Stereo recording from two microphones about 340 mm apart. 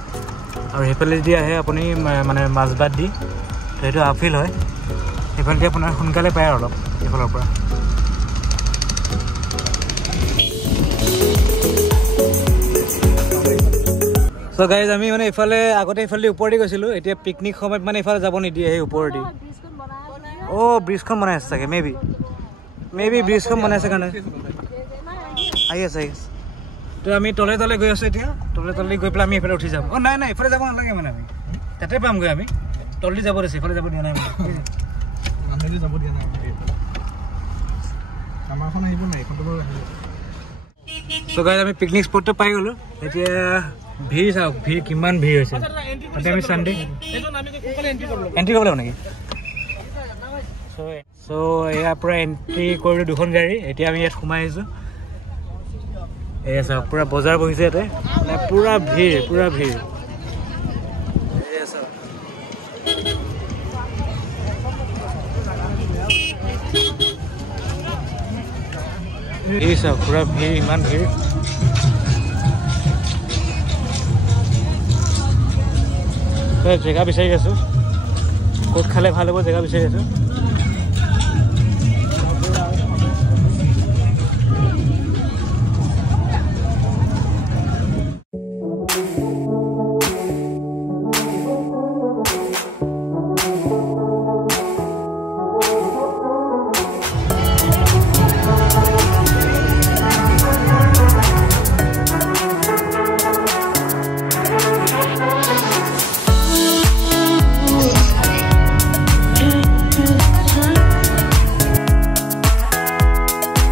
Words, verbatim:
আৰু সেইফালেদি আহে আপুনি মানে মাজবাট দি তো এইটো আপহিল হয় সেইফালেদি আপোনাৰ সোনকালে পায় অলপ এইফালৰ পৰা সো গাইজ আমি মানে ইফালে আগতে ইফালে ওপৰেদি গৈছিলোঁ এতিয়া পিকনিক সময়ত মানে ইফালে যাব নিদিয়ে সেই ওপৰেদি অ' ব্ৰিজখন বনাই আছে চাগে মেবি মেবি ব্ৰিজখন বনাই আছে কাৰণে আহি আছে আহি আছে তো আমি তলে তলে গৈ আছোঁ এতিয়া তলে তলে গৈ পেলাই আমি এইফালে উঠি যাম অ' নাই নাই ইফালে যাব নালাগে মানে আমি তাতে পামগৈ আমি তলদি যাব দিছে ইফালে যাব দিয়া নাই মানে যাব দিয়া নাই আমাৰখন আহিব নাই এইখনটো বাৰু আহিব সো গাইজ আমি পিকনিক স্পটটো পাই গ'লোঁ এতিয়া ভিৰ চাওক ভিৰ কিমান ভিৰ হৈছে তাতে আমি চানডে এণ্ট্ৰি কৰিব লাগিব নেকি চ' ইয়াৰ পৰা এণ্ট্ৰি কৰিলোঁ দুখন গাড়ী এতিয়া আমি ইয়াত সোমাই আহিছোঁ এয়া চাওক পূৰা বজাৰ বহিছে ইয়াতে মানে পূৰা ভিৰ পূৰা ভিৰ এয়া চাওক এই চাওক পূৰা ভিৰ ইমান ভিৰ জেগা বিচাৰি আছোঁ ক'ত খালে ভাল হ'ব জেগা বিচাৰি আছোঁ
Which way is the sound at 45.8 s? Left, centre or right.
Centre.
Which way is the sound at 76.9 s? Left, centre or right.
Centre.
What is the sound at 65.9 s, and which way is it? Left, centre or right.
Vehicle, left.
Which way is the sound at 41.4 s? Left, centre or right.
Centre.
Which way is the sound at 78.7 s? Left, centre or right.
Right.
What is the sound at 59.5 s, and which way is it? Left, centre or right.
Speech, left.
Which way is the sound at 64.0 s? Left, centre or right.
Left.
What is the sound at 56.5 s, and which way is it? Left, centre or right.
Speech, centre.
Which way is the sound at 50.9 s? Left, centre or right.
Centre.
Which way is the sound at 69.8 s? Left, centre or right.
Centre.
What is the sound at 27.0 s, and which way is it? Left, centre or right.
Speech, centre.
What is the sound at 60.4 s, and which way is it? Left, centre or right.
Boat, left.